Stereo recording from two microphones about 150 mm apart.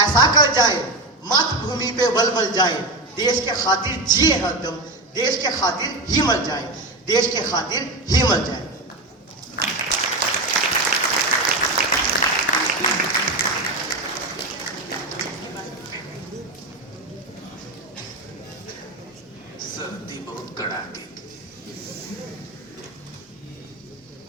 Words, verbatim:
ऐसा कर जाए मातृभूमि पे बल बल जाए, देश के खातिर जिए हरदम, देश के खातिर ही मर जाए, देश के खातिर ही मर जाए। सर्दी बहुत कड़ाके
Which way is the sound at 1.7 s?
25° left (ahead or behind).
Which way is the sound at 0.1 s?
30° left (ahead or behind).